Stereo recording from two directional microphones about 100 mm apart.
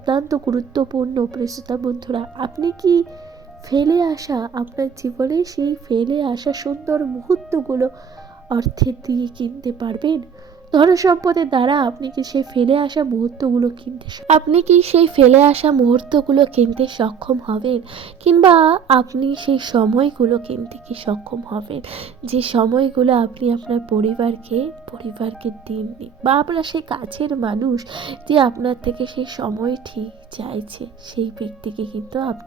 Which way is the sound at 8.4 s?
40° right (ahead or behind).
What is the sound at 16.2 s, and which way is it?
A woman's voice, 50° right (ahead or behind).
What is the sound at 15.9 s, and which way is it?
Speech, 55° right (ahead or behind).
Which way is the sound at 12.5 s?
60° right (ahead or behind).